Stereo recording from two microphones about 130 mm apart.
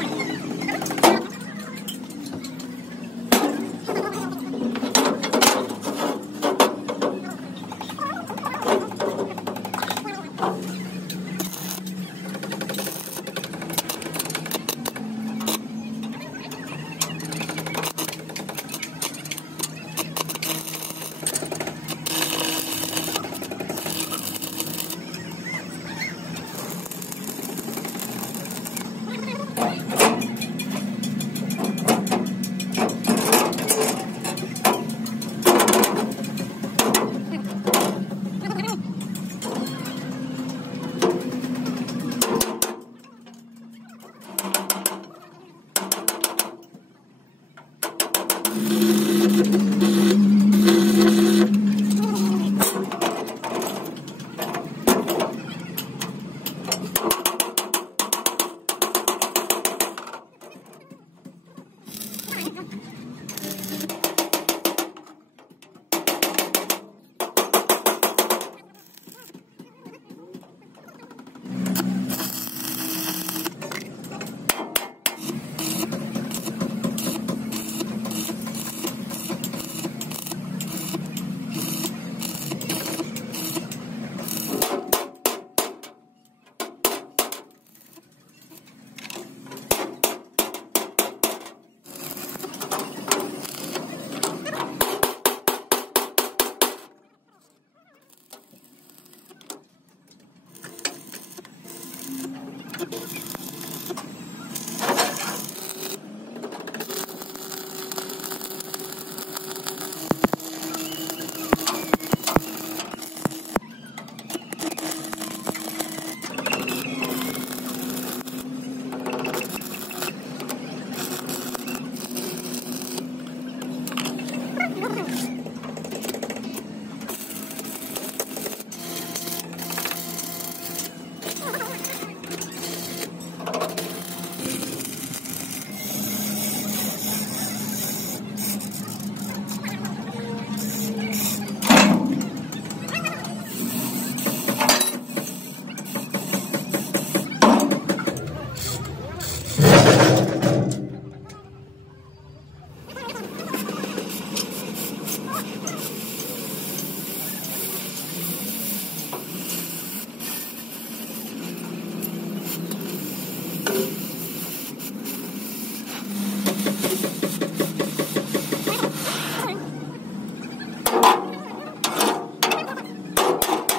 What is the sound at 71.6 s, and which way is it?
Vehicle, 15° right (ahead or behind).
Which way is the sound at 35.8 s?
15° right (ahead or behind).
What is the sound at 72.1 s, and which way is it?
Sewing machine, 5° right (ahead or behind).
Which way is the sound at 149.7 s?
25° right (ahead or behind).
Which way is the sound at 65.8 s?
5° left (ahead or behind).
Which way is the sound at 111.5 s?
10° left (ahead or behind).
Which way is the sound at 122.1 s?
10° right (ahead or behind).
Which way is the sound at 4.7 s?
10° right (ahead or behind).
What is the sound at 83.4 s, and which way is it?
Vehicle, 15° right (ahead or behind).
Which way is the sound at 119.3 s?
10° right (ahead or behind).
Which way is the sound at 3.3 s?
15° right (ahead or behind).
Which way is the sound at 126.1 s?
20° right (ahead or behind).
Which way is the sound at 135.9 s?
20° right (ahead or behind).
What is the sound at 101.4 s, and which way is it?
Printer, 5° right (ahead or behind).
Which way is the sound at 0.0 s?
15° right (ahead or behind).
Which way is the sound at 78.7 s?
15° right (ahead or behind).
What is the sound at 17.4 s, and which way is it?
Music, 10° right (ahead or behind).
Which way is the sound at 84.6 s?
Centre (ahead or behind).